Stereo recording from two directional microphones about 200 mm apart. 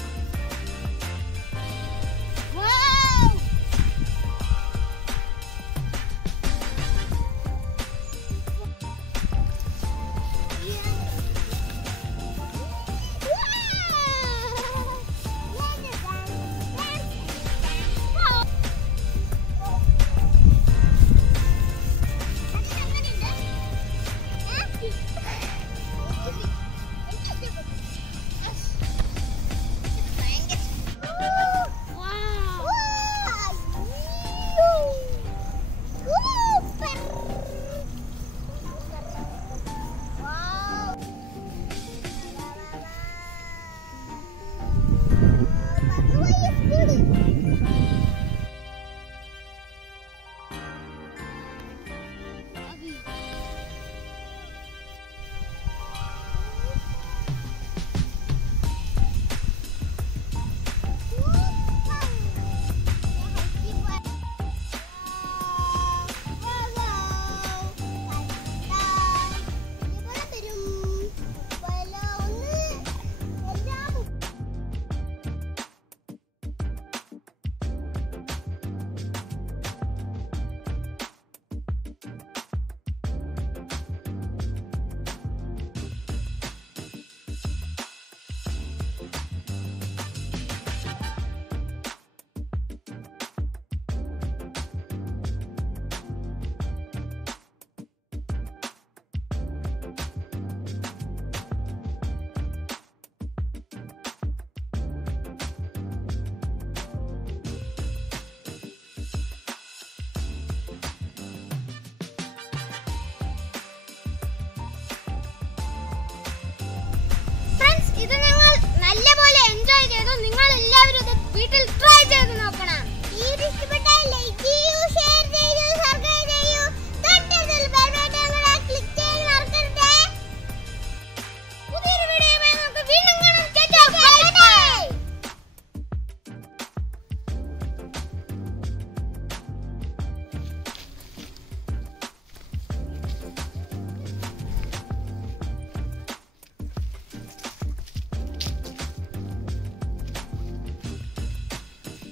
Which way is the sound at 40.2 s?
10° left (ahead or behind).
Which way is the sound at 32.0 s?
5° left (ahead or behind).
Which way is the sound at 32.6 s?
15° right (ahead or behind).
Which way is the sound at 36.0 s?
5° right (ahead or behind).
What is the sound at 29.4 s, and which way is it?
Music, centre (ahead or behind).